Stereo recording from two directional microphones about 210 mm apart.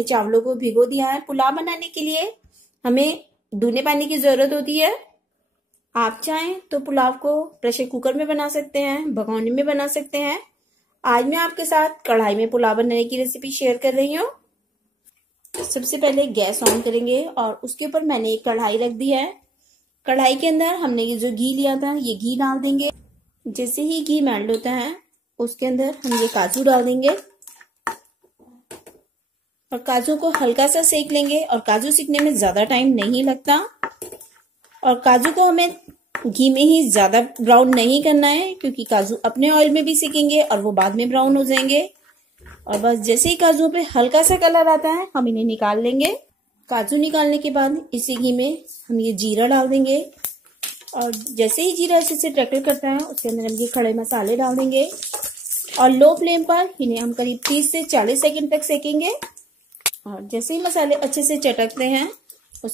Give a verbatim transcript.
चावलों को भिगो दिया है। पुलाव बनाने के लिए हमें दूने पानी की जरूरत होती है। आप चाहें तो पुलाव को प्रेशर कुकर में बना सकते हैं, भगोने में बना सकते हैं। आज मैं आपके साथ कढ़ाई में पुलाव बनाने की रेसिपी शेयर कर रही हूँ। सबसे पहले गैस ऑन करेंगे और उसके ऊपर मैंने एक कढ़ाई रख दी है। कढ़ाई के अंदर हमने ये जो घी लिया था ये घी डाल देंगे। जैसे ही घी मेल्ट होता है उसके अंदर हम ये काजू डाल देंगे और काजू को हल्का सा सेक लेंगे। और काजू सीखने में ज्यादा टाइम नहीं लगता और काजू को हमें घी में ही ज्यादा ब्राउन नहीं करना है, क्योंकि काजू अपने ऑयल में भी सीखेंगे और वो बाद में ब्राउन हो जाएंगे। और बस जैसे ही काजू पे हल्का सा कलर आता है हम इन्हें निकाल लेंगे। काजू निकालने के बाद इसी घी में हम ये जीरा डाल देंगे और जैसे ही जीरा अच्छे से क्रैकल करता है उसके अंदर हम ये खड़े मसाले डाल देंगे और लो फ्लेम पर इन्हें हम करीब तीस से चालीस सेकंड तक सेकेंगे। और जैसे ही मसाले अच्छे से चटकते हैं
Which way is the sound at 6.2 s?
10° right (ahead or behind).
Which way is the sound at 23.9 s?
25° right (ahead or behind).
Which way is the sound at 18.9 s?
30° right (ahead or behind).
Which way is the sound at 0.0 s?
15° right (ahead or behind).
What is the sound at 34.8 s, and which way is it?
A woman's voice, 30° right (ahead or behind).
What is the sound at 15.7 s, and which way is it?
Speech, 25° right (ahead or behind).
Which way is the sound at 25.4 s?
15° right (ahead or behind).